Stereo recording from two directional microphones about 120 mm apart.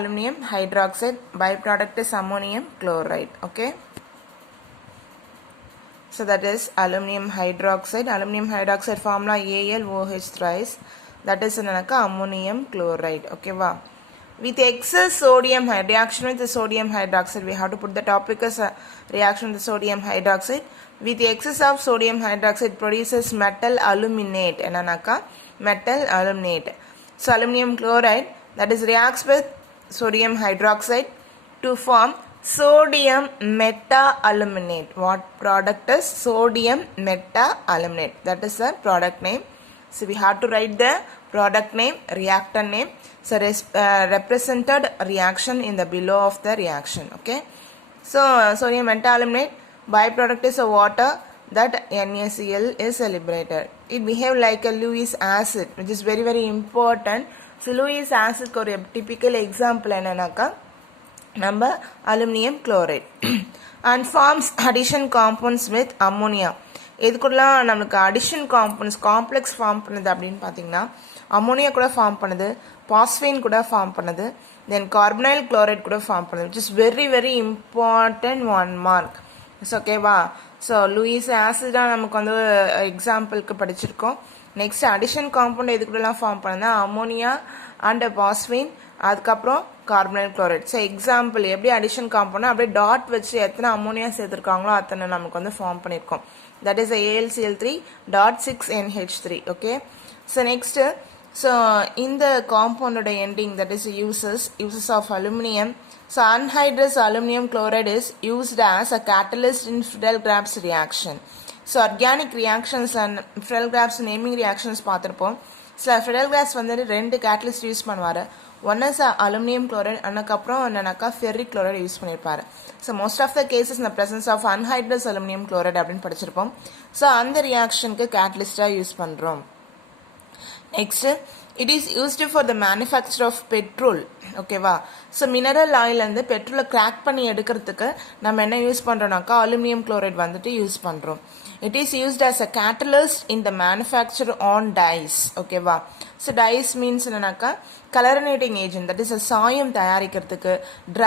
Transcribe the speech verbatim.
Aluminium hydroxide, byproduct is ammonium chloride. Okay, so that is aluminum hydroxide. Aluminum hydroxide formula A L O H thrice, that is ammonium chloride. Okay, wow. With excess sodium reaction with the sodium hydroxide, we have to put the topic as a reaction with the sodium hydroxide. With the excess of sodium hydroxide produces metal aluminate. Enanaka metal aluminate. So aluminum chloride, that is reacts with sodium hydroxide to form sodium meta-aluminate. What product is sodium meta-aluminate? That is the product name. So we have to write the product name, reactant name. So uh, represented reaction in the below of the reaction. Okay. So uh, sodium meta-aluminate, byproduct is a water, that NaCl is liberated. It behaves like a Lewis acid, which is very very important. So Lewis acid ko typical example enanaka number aluminum chloride and forms addition compounds with ammonia. இதுக்குலாம் நமக்கு addition compounds complex form பண்ணுது அப்படினு பாத்தீங்கன்னா ammonia கூட form பண்ணுது, phosphine கூட form பண்ணுது, then carbonyl chloride கூட form பண்ணுது, which is very very important one mark. So okay வா. So Lewis acid தான் நமக்கு வந்து எக்ஸாம்பிளுக்கு படிச்சிருக்கோம். Next addition compound எதுக்குலாம் form பண்ணுதுனா ammonia and phosphine, அதுக்கப்புறம் carbonyl chloride. So example எப்படி addition compound அப்படியே டாட் வச்சு எத்தனை அம்மோனியா சேர்த்திருக்காங்களோ அத்தனை நமக்கு வந்து ஃபார்ம் பண்ணிருக்கோம். That is A L C L three dot six N H three. Okay, so next, so in the compound ending, that is uses uses of aluminum. So anhydrous aluminum chloride is used as a catalyst in Friedel-Crafts reaction. So organic reactions and Friedel-Crafts naming reactions பார்த்திருப்போம். So Friedel-Crafts வந்து ரெண்டு catalyst use பண்ணுவாரு. One is aluminum chloride and அப்புறம் என்னன்னாக்கா ferric chloride use பண்ணிருப்பாரு. So most of the cases in the presence of anhydrous aluminum chloride அப்படினு படிச்சிருப்போம். So அந்த reactionக்கு catalyst-ஆ யூஸ் பண்றோம். Next, it is used for the manufacture of petrol. Okay வா. So mineral oil வந்து பெட்ரோலை crack பண்ணி எடுக்கிறதுக்கு நம்ம என்ன யூஸ் பண்றோம்னாக்கா aluminum chloride வந்துட்டு யூஸ் பண்றோம். It is used as a catalyst in the manufacture on dyes. Okay வா. So dyes means என்னன்னாக்கா colorating agent, that is a சாயம் தயாரிக்கிறதுக்கு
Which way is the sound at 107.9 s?
35° left (ahead or behind).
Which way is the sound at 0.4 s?
35° left (ahead or behind).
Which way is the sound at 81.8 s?
15° left (ahead or behind).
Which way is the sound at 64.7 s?
25° left (ahead or behind).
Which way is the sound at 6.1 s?
30° left (ahead or behind).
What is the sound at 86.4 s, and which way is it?
A woman's voice, 25° left (ahead or behind).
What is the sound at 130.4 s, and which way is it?
A woman's voice, 40° left (ahead or behind).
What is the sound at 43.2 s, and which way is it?
A woman's voice, 30° left (ahead or behind).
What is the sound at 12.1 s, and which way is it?
A woman's voice, 20° left (ahead or behind).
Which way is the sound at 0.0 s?
25° left (ahead or behind).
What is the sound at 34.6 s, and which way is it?
A woman's voice, 25° left (ahead or behind).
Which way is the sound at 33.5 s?
20° left (ahead or behind).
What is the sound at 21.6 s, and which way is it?
A woman's voice, 25° left (ahead or behind).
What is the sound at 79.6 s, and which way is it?
A woman's voice, 35° left (ahead or behind).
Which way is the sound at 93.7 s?
10° left (ahead or behind).